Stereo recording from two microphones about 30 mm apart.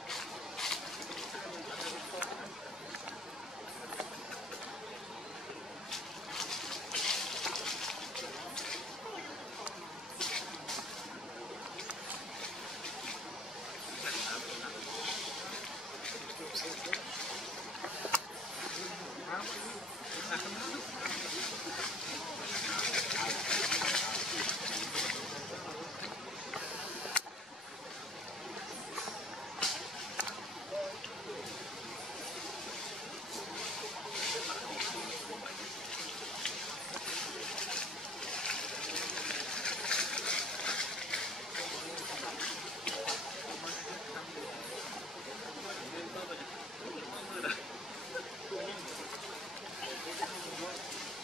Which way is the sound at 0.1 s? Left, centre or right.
Centre.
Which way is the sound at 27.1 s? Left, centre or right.
Left.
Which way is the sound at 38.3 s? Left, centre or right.
Left.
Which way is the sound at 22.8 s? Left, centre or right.
Centre.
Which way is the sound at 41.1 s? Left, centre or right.
Centre.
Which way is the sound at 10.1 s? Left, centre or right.
Left.